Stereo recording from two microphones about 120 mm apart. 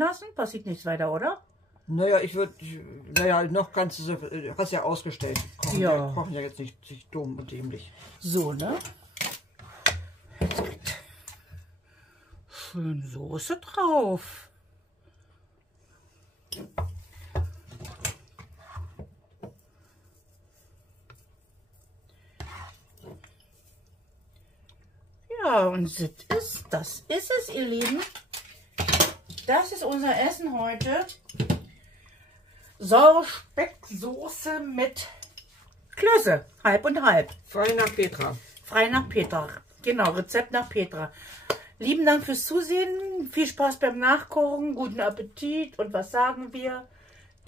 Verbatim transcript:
lassen? Passiert nichts weiter, oder? Naja, ich würde, naja, noch kannst du, hast ja ausgestellt. Kochen ja. ja, kochen ja jetzt nicht, nicht dumm und dämlich. So, ne? Jetzt kriegt schön Soße drauf. Ja, und das ist, das ist es, ihr Lieben. Das ist unser Essen heute. Saure Specksoße mit Klöße, halb und halb. Frei nach Petra. Frei nach Petra, genau, Rezept nach Petra. Lieben Dank fürs Zusehen, viel Spaß beim Nachkochen, guten Appetit und was sagen wir?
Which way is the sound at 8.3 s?
50° right (ahead or behind).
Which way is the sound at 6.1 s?
60° left (ahead or behind).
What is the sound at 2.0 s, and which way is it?
Speech, 55° left (ahead or behind).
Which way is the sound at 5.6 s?
65° left (ahead or behind).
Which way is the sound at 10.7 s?
Centre (ahead or behind).